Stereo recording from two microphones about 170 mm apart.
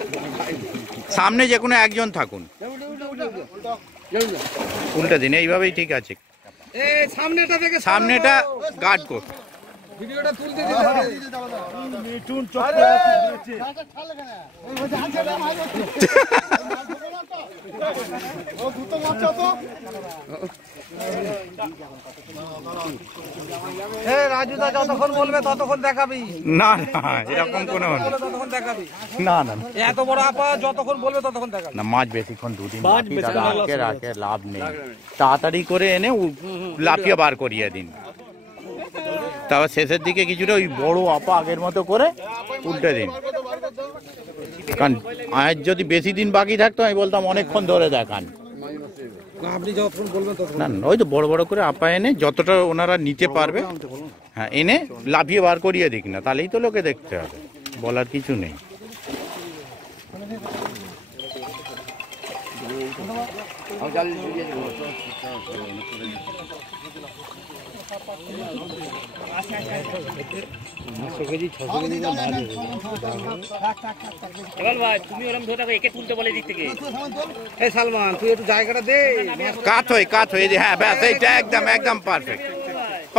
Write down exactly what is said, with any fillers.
সামনে যে কোনো একজন থাকুন, উল্টা দিন, এইভাবেই ঠিক আছে। সামনেটা থেকে সামনেটা গার্ড কর। ভিডিওটা তুলতে দিতে হবে। মিঠুন চক্র আছে। ও দুটো মাছ তো। এ রাজু দা যতক্ষণ বলবে ততক্ষণ দেখাবি। না না এরকম কোনো না। ততক্ষণ দেখাবি। না না এত বড় আপা যতক্ষণ বলবে ততক্ষণ দেখাবি। না মাছ বেশিক্ষণ দুদিন রাখে রাখে লাভ নেই। তাড়াতাড়ি করে এনে লাফিয়ে বার করিয়ে দিন। তারপর শেষের দিকে কিছুটা ওই বড় আপা আগের মতো করে উল্টে দিন। কারণ আজ যদি বেশি দিন বাকি থাকতো আমি বলতাম অনেকক্ষণ ধরে দেখান। না না ওই তো বড় বড় করে আপা এনে যতটা ওনারা নিতে পারবে হ্যাঁ এনে লাফিয়ে বার করিয়ে দিক না, তাহলেই তো লোকে দেখতে হবে, বলার কিছু নেই। তুমি ওরম ধরে থাকো, একে তুলতে বলে দিক থেকে। এই সালমান তুই একটু জায়গাটা দে, কাত হয়ে কাত হয়ে। হ্যাঁ ব্যাস এইটা একদম একদম পারফেক্ট।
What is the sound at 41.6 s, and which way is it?
Speech, 15° right (ahead or behind).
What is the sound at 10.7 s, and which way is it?
Speech, 5° left (ahead or behind).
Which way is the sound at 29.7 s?
40° right (ahead or behind).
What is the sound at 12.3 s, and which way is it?
A man's voice, 15° left (ahead or behind).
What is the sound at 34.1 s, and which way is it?
A man's voice, 15° right (ahead or behind).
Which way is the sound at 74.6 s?
60° right (ahead or behind).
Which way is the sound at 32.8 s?
50° left (ahead or behind).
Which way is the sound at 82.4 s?
60° right (ahead or behind).